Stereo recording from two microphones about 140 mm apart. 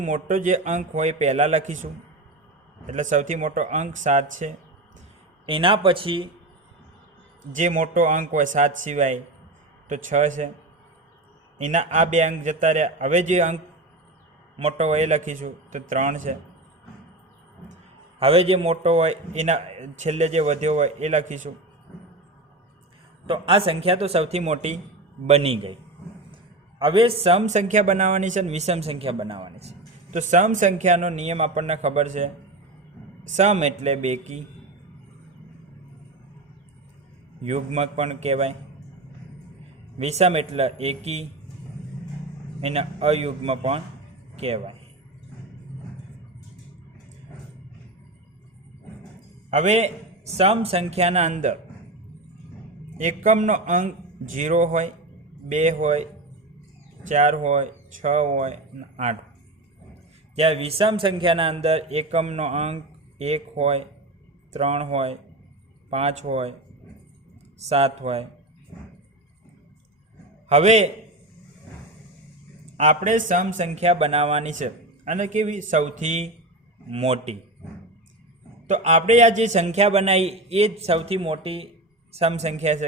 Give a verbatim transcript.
મોટો જે અંક હોય પહેલાં લખીશું, એટલે સૌથી મોટો અંક સાત છે. એના પછી જે મોટો અંક હોય સાત સિવાય તો છ છે. એના આ બે અંક જતા રહ્યા. હવે જે અંક મોટો હોય એ લખીશું તો ત્રણ છે. હવે જે મોટો હોય એના છેલ્લે જે વધ્યો હોય એ લખીશું. તો આ સંખ્યા તો સૌથી મોટી બની ગઈ. હવે સમ સંખ્યા બનાવવાની છે અને વિષમ સંખ્યા બનાવવાની છે. તો સમ સંખ્યાનો નિયમ આપણને ખબર છે, સમ એટલે બેકી, યુગ્મક પણ કહેવાય. વિષમ એટલે એકી, એને અયુગ્મ પણ કહેવાય. હવે સમ સંખ્યાના અંદર એકમનો અંક ઝીરો હોય, બે હોય, ચાર હોય, છ હોય અને આઠ. જ્યાં વિષમ સંખ્યાના અંદર એકમનો અંક એક હોય, ત્રણ હોય, પાંચ હોય, સાત હોય. હવે આપણે સમ સંખ્યા બનાવવાની છે અને કેવી? સૌથી મોટી. તો આપણે આ જે સંખ્યા બનાવી એ જ સૌથી મોટી સમ સંખ્યા છે.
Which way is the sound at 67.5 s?
50° right (ahead or behind).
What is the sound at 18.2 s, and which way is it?
A man's voice, 45° right (ahead or behind).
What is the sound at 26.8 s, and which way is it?
Speech, 40° right (ahead or behind).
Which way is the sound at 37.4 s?
55° right (ahead or behind).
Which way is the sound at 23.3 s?
40° right (ahead or behind).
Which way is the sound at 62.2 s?
50° right (ahead or behind).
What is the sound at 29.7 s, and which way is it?
Speech, 60° right (ahead or behind).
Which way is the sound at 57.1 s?
60° right (ahead or behind).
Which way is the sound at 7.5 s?
70° right (ahead or behind).